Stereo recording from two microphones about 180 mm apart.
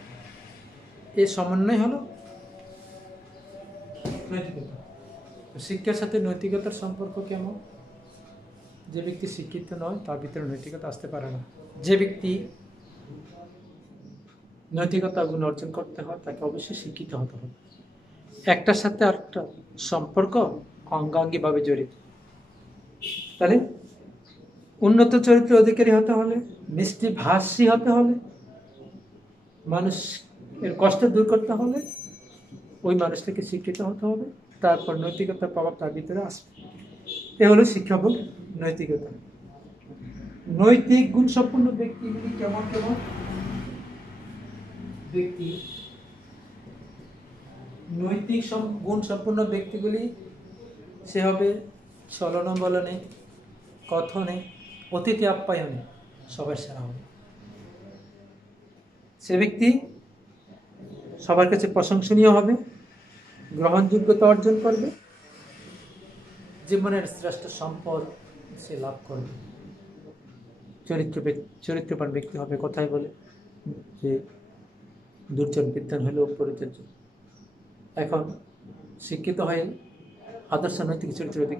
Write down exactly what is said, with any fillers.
এর সমন্বয় হলো নৈতিকতা। শিক্ষার সাথে নৈতিকতার সম্পর্ক কেমন? যে ব্যক্তি শিক্ষিত নয় তার ভিতরে নৈতিকতা আসতে পারে না। যে ব্যক্তি নৈতিকতা গুণ অর্জন করতে হয় তাকে অবশ্যই শিক্ষিত হতে হবে। একটার সাথে আরেকটা সম্পর্ক অঙ্গাঙ্গিভাবে জড়িত। তাহলে উন্নত চরিত্রের অধিকারী হতে হলে, মিষ্টি ভাষী হতে হলে, মানুষের কষ্ট দূর করতে হলে ওই মানুষটাকে শিক্ষিত হতে হবে, তারপর নৈতিকতার প্রভাব তার ভিতরে আসবে। এ হলো শিক্ষা বল নৈতিকতা। নৈতিক গুণ সম্পন্ন ব্যক্তিগুলি কেমন কেমন ব্যক্তি? নৈতিক গুণ সম্পন্ন ব্যক্তিগুলি সে হবে চলনবলনে, কথনে, অতিথি আপ্যায়নে সবার সেরা হবে। সে ব্যক্তি সবার কাছে প্রশংসনীয় হবে, গ্রহণযোগ্যতা অর্জন করবে, জীবনের শ্রেষ্ঠ সম্পদ সে লাভ করবে। চরিত্র চরিত্রবান ব্যক্তি হবে। কথাই বলে যে দুর্জন বিদ্যান হলেও পরিচর্য। এখন শিক্ষিত হয়ে আদর্শ নৈতিক চরিত্র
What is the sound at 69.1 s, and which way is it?
Speech, 15° right (ahead or behind).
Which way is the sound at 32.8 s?
5° right (ahead or behind).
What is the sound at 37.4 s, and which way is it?
Speech, 10° right (ahead or behind).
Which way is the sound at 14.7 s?
5° right (ahead or behind).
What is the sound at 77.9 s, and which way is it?
Speech, 15° right (ahead or behind).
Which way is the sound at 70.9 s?
5° right (ahead or behind).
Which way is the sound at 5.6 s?
Centre (ahead or behind).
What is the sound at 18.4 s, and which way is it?
A man's voice, centre (ahead or behind).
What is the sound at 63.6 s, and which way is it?
Speech, 15° right (ahead or behind).